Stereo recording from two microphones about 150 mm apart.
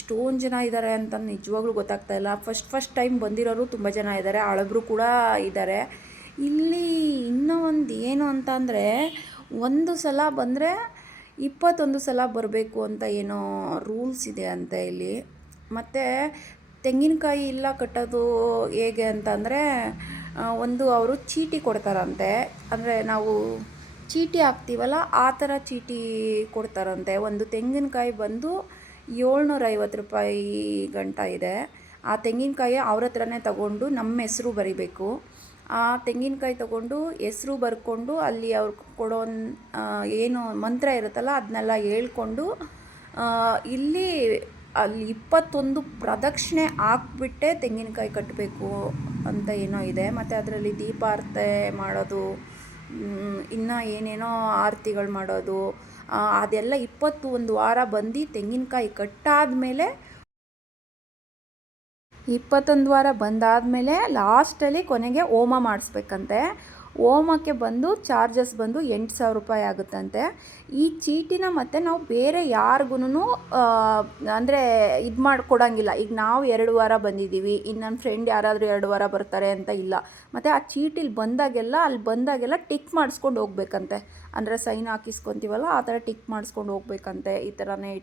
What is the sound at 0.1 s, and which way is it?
A child's voice, 15° right (ahead or behind).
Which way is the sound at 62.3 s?
15° right (ahead or behind).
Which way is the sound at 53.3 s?
15° right (ahead or behind).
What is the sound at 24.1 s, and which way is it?
A woman's voice, 30° right (ahead or behind).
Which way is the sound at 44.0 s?
15° right (ahead or behind).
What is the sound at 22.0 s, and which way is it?
Speech, 20° right (ahead or behind).